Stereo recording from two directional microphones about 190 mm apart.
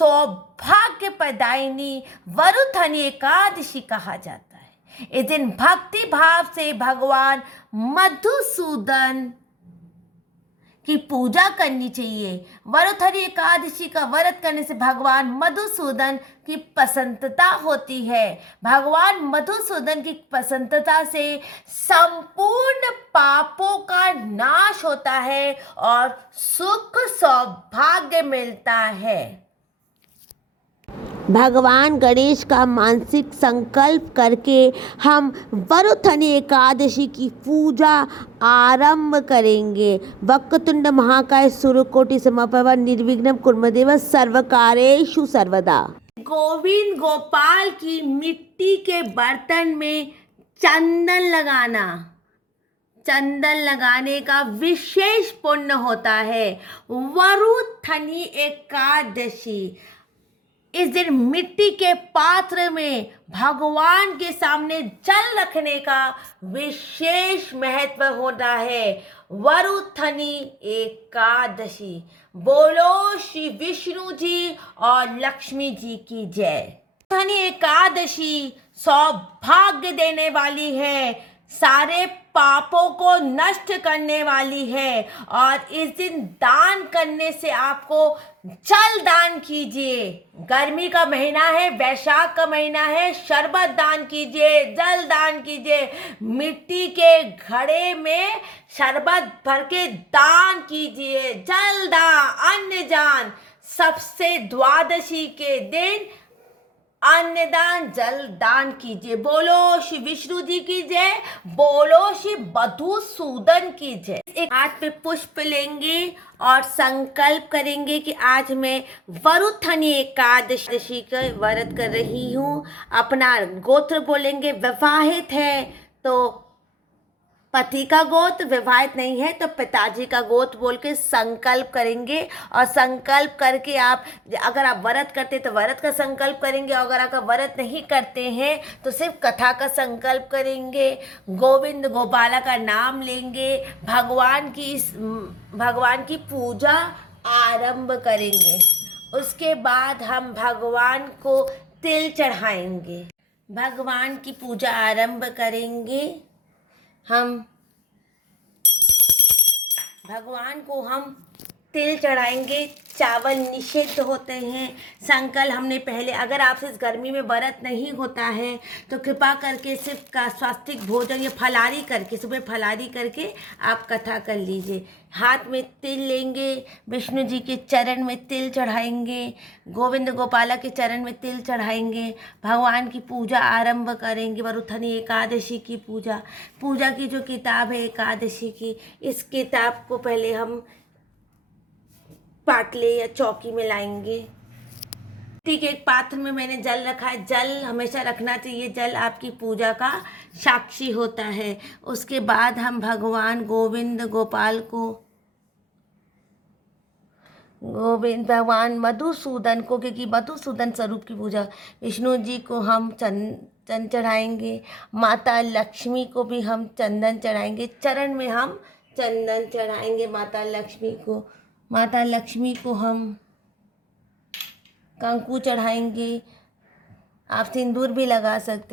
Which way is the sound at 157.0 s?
40° right (ahead or behind).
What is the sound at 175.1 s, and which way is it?
Speech, 5° right (ahead or behind).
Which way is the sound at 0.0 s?
15° right (ahead or behind).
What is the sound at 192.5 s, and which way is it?
A woman's voice, 10° right (ahead or behind).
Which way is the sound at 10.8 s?
15° right (ahead or behind).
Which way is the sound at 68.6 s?
10° right (ahead or behind).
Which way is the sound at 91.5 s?
5° right (ahead or behind).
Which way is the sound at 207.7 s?
5° right (ahead or behind).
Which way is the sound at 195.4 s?
10° right (ahead or behind).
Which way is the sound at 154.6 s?
5° right (ahead or behind).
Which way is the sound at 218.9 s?
25° right (ahead or behind).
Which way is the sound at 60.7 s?
Centre (ahead or behind).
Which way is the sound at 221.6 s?
40° right (ahead or behind).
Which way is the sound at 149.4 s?
25° right (ahead or behind).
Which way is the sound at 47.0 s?
10° right (ahead or behind).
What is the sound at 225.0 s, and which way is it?
A woman's voice, 35° right (ahead or behind).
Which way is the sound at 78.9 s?
10° right (ahead or behind).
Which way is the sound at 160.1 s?
15° right (ahead or behind).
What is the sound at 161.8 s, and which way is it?
A woman's voice, 10° right (ahead or behind).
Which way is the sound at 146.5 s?
25° right (ahead or behind).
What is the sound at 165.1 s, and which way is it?
A woman's voice, 10° right (ahead or behind).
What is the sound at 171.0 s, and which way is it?
A woman's voice, 10° right (ahead or behind).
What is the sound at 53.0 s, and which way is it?
A woman's voice, 5° right (ahead or behind).